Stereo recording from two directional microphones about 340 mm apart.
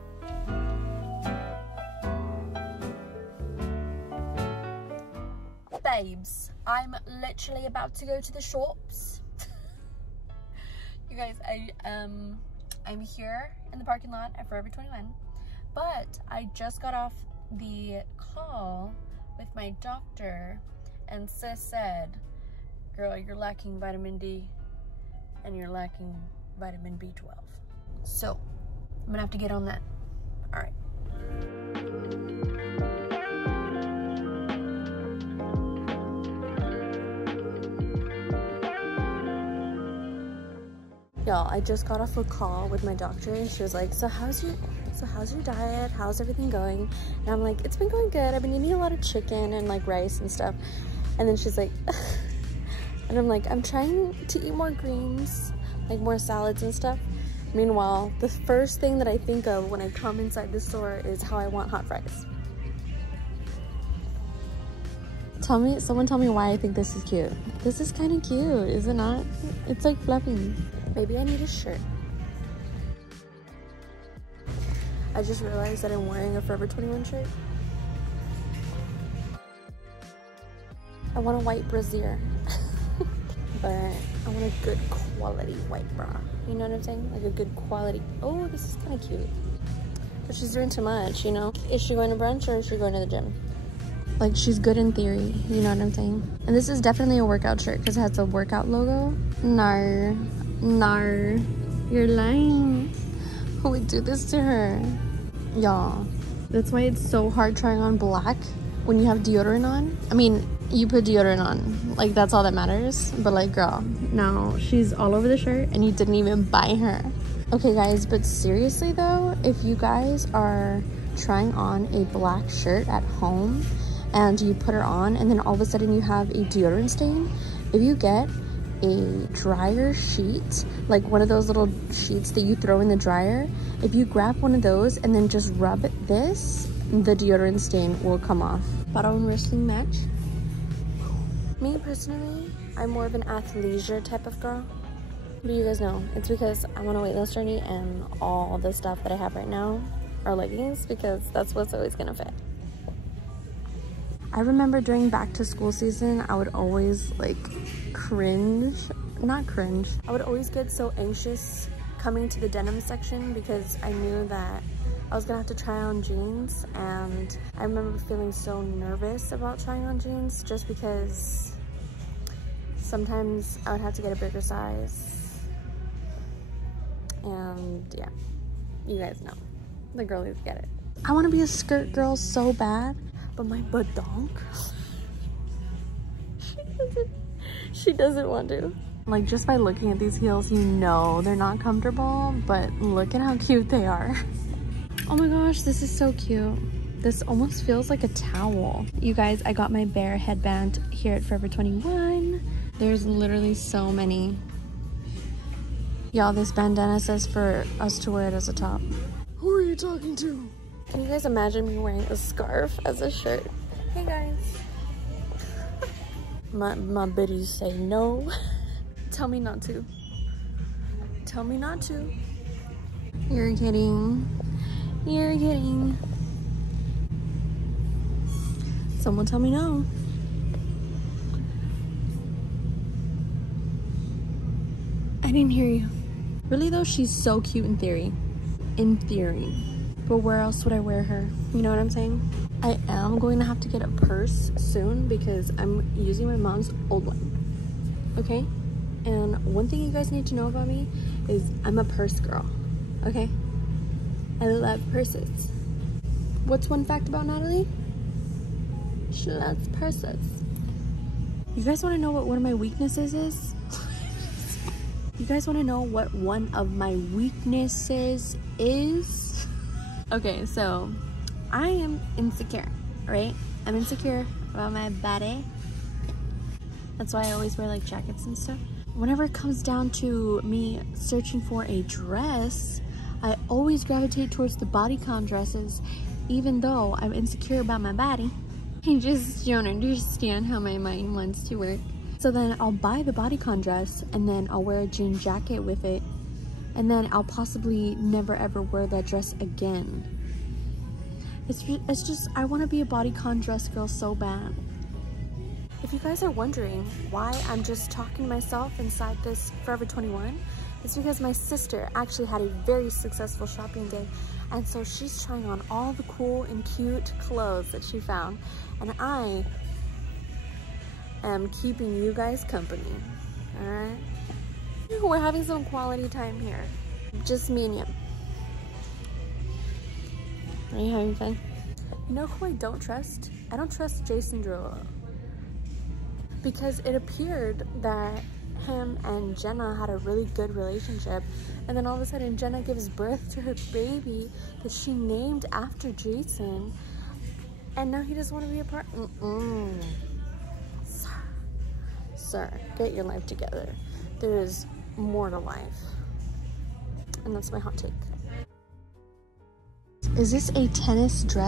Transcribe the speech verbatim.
Babes, I'm literally about to go to the shops. You guys, I um I'm here in the parking lot at Forever twenty-one, but I just got off the call with my doctor, and sis said, girl, you're lacking vitamin D and you're lacking vitamin B twelve, so I'm gonna have to get on that. All right. Y'all, I just got off a call with my doctor, and she was like, so how's your so how's your diet? How's everything going? And I'm like, it's been going good. I've been eating a lot of chicken and like rice and stuff. And then she's like, and I'm like, I'm trying to eat more greens, like more salads and stuff. Meanwhile, the first thing that I think of when I come inside the store is how I want hot fries. Tell me, someone tell me why I think this is cute. This is kind of cute, is it not? It's like fluffy. Maybe I need a shirt. I just realized that I'm wearing a Forever twenty-one shirt. I want a white brassiere, but I want a good quality white bra. You know what I'm saying? Like a good quality. Oh, this is kind of cute. But she's doing too much, you know? Is she going to brunch or is she going to the gym? Like, she's good in theory, you know what I'm saying? And this is definitely a workout shirt because it has a workout logo. No. No, you're lying. We do this to her. Y'all, that's why it's so hard trying on black when you have deodorant on. I mean, you put deodorant on, like that's all that matters. But like, girl, no, she's all over the shirt and you didn't even buy her. Okay guys, but seriously though, if you guys are trying on a black shirt at home and you put her on and then all of a sudden you have a deodorant stain, if you get a dryer sheet, like one of those little sheets that you throw in the dryer, if you grab one of those and then just rub this, the deodorant stain will come off. Para un wrestling match. Me personally, I'm more of an athleisure type of girl. But you guys know, it's because I'm on a weight loss journey and all the stuff that I have right now are leggings because that's what's always gonna fit. I remember during back to school season, I would always like cringe, not cringe. I would always get so anxious coming to the denim section because I knew that I was gonna have to try on jeans, and I remember feeling so nervous about trying on jeans just because sometimes I would have to get a bigger size. And yeah, you guys know, the girlies get it. I wanna be a skirt girl so bad, but my badonk, she doesn't She doesn't want to. Like, just by looking at these heels, you know they're not comfortable, but look at how cute they are. Oh my gosh, this is so cute. This almost feels like a towel. You guys, I got my bear headband here at Forever twenty-one. There's literally so many. Y'all, this bandana says for us to wear it as a top. Who are you talking to? Can you guys imagine me wearing a scarf as a shirt? Hey guys. my, my biddies say no. Tell me not to. Tell me not to. You're kidding. You're kidding. Someone tell me no. I didn't hear you. Really though, she's so cute in theory. In theory. But where else would I wear her? You know what I'm saying? I am going to have to get a purse soon because I'm using my mom's old one. Okay? And one thing you guys need to know about me is I'm a purse girl. Okay? I love purses. What's one fact about Natalie? She loves purses. You guys want to know what one of my weaknesses is? You guys want to know what one of my weaknesses is? Okay, so I am insecure, right? I'm insecure about my body. That's why I always wear like jackets and stuff. Whenever it comes down to me searching for a dress, I always gravitate towards the bodycon dresses, even though I'm insecure about my body. I just don't understand how my mind wants to work. So then I'll buy the bodycon dress and then I'll wear a jean jacket with it. And then I'll possibly never ever wear that dress again. It's, it's just, I want to be a bodycon dress girl so bad. If you guys are wondering why I'm just talking to myself inside this Forever twenty-one, it's because my sister actually had a very successful shopping day. And so she's trying on all the cool and cute clothes that she found. And I am keeping you guys company, all right? We're having some quality time here. Just me and you. Are you having fun? You know who I don't trust? I don't trust Jason Derulo. Because it appeared that him and Jenna had a really good relationship, and then all of a sudden Jenna gives birth to her baby that she named after Jason, and now he doesn't want to be a part. Mm-mm. Sir, sir, get your life together. There is more to life, and that's my hot take. Is this a tennis dress?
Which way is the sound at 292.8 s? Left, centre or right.
Left.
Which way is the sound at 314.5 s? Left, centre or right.
Centre.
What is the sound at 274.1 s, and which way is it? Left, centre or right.
A woman's voice, centre.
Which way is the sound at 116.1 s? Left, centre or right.
Centre.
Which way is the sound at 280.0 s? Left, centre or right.
Centre.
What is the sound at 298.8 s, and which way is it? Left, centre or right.
A woman's voice, left.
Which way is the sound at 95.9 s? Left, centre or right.
Centre.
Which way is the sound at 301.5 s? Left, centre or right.
Left.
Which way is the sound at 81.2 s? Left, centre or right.
Centre.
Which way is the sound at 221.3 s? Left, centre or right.
Centre.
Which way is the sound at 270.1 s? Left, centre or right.
Centre.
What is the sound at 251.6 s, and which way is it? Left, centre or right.
Speech, centre.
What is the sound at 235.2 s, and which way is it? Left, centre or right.
A woman's voice, left.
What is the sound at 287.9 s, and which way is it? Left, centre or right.
A woman's voice, centre.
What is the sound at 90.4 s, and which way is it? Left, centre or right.
A woman's voice, centre.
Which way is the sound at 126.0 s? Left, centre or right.
Centre.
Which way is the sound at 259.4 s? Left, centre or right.
Centre.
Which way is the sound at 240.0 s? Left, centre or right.
Centre.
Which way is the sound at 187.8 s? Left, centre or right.
Centre.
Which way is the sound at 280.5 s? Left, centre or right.
Centre.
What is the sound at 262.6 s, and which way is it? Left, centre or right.
Speech, left.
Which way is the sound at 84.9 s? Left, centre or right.
Centre.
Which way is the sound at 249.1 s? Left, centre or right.
Centre.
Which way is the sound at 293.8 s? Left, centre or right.
Left.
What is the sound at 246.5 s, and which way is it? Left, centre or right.
A woman's voice, left.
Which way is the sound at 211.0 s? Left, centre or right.
Centre.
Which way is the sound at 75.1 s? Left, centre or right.
Centre.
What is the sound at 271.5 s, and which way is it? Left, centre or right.
A woman's voice, centre.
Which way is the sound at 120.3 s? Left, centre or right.
Centre.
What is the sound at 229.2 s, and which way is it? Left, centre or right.
A woman's voice, centre.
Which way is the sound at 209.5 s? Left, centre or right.
Centre.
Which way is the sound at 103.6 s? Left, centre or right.
Centre.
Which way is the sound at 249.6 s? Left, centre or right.
Left.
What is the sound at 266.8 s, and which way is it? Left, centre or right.
Speech, left.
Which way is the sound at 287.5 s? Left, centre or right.
Centre.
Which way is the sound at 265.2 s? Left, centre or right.
Centre.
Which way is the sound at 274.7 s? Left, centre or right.
Centre.